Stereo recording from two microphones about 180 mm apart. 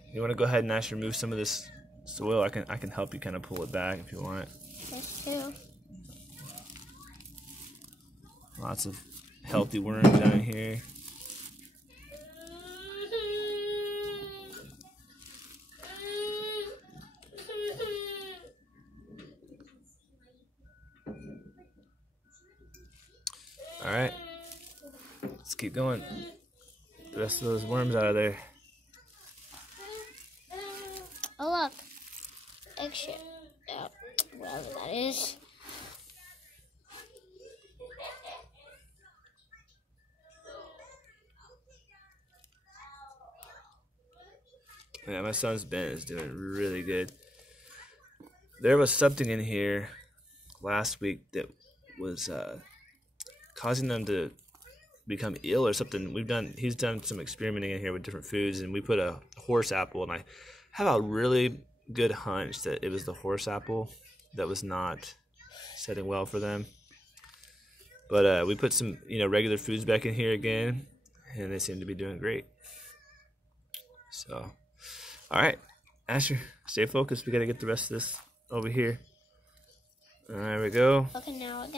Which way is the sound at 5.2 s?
15° left (ahead or behind).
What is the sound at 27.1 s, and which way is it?
Speech, 10° right (ahead or behind).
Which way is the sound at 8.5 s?
Centre (ahead or behind).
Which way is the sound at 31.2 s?
Centre (ahead or behind).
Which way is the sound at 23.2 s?
Centre (ahead or behind).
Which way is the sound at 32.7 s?
30° left (ahead or behind).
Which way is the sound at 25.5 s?
Centre (ahead or behind).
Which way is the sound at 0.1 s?
5° right (ahead or behind).